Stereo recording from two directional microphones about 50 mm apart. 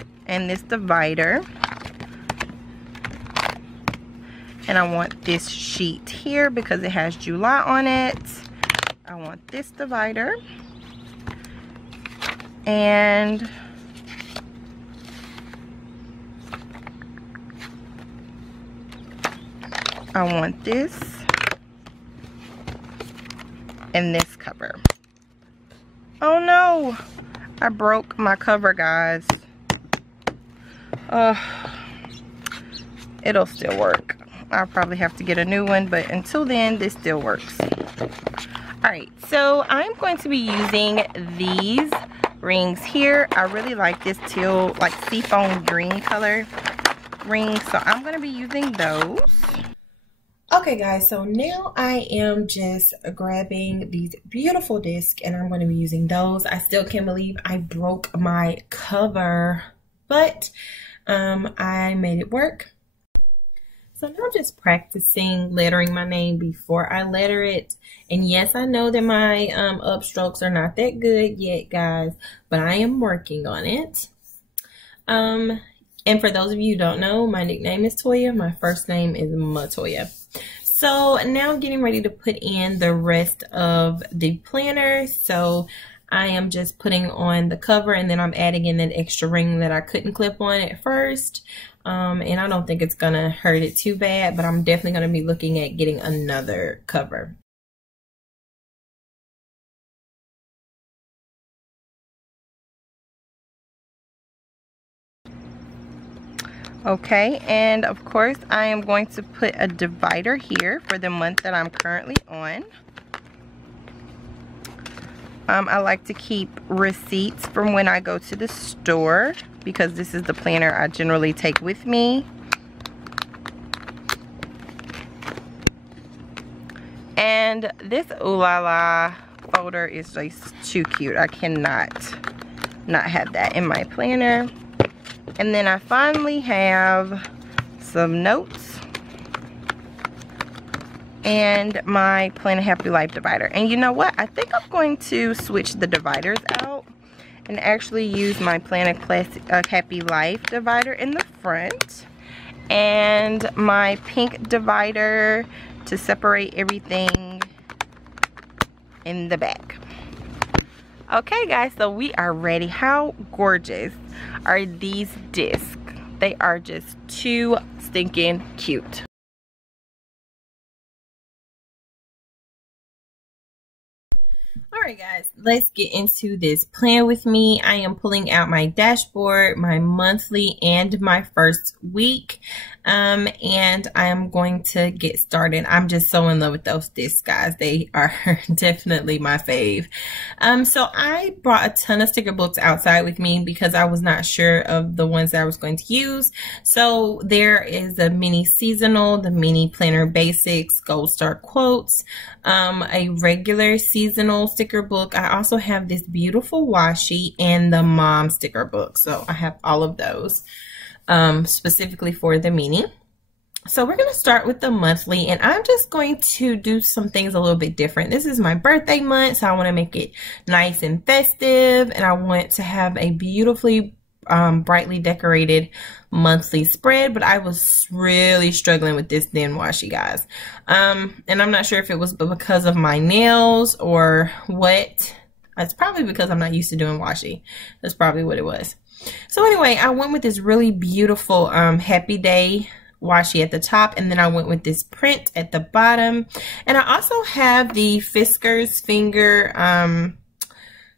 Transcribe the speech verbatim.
and this divider. And I want this sheet here because it has July on it. I want this divider. And I want this and this cover. Oh no, I broke my cover, guys. Uh, it'll still work. I'll probably have to get a new one, but until then, this still works. Alright, so I'm going to be using these rings here. I really like this teal, like seafoam green color rings, so I'm going to be using those. Okay guys, so now I am just grabbing these beautiful discs and I'm going to be using those. I still can't believe I broke my cover, but um, I made it work. So now I'm just practicing lettering my name before I letter it. And yes, I know that my um, upstrokes are not that good yet, guys, but I am working on it. Um, and for those of you who don't know, my nickname is Toya. My first name is Matoya. So now I'm getting ready to put in the rest of the planner. So I am just putting on the cover and then I'm adding in that extra ring that I couldn't clip on at first. Um, and I don't think it's going to hurt it too bad, but I'm definitely going to be looking at getting another cover. Okay, and of course I am going to put a divider here for the month that I'm currently on. Um, I like to keep receipts from when I go to the store because this is the planner I generally take with me. And this Ooh La La folder is just too cute. I cannot not have that in my planner. And then I finally have some notes and my Plan a Happy Life divider. And you know what? I think I'm going to switch the dividers out and actually use my Plan a Classic, uh, Happy Life divider in the front and my pink divider to separate everything in the back. Okay guys, so we are ready. How gorgeous are these discs? They are just too stinking cute. Alright guys, let's get into this plan with me. I am pulling out my dashboard, my monthly and my first week. Um, and I am going to get started. I'm just so in love with those discs, guys. They are definitely my fave. Um, so I brought a ton of sticker books outside with me because I was not sure of the ones that I was going to use. So there is a mini seasonal, the mini planner basics, gold star quotes, um, a regular seasonal sticker book. I also have this beautiful washi and the mom sticker book. So I have all of those. Um, specifically for the mini. So we're going to start with the monthly, and I'm just going to do some things a little bit different. This is my birthday month, so I want to make it nice and festive, and I want to have a beautifully um, brightly decorated monthly spread, but I was really struggling with this thin washi, guys. Um, and I'm not sure if it was because of my nails or what. It's probably because I'm not used to doing washi. That's probably what it was. So anyway, I went with this really beautiful um, Happy Day washi at the top, and then I went with this print at the bottom. And I also have the Fiskars Finger um,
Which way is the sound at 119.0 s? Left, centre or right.
Centre.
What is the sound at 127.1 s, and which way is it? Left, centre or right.
Speech, centre.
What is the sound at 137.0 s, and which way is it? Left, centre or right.
Speech, centre.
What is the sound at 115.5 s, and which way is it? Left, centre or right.
A woman's voice, centre.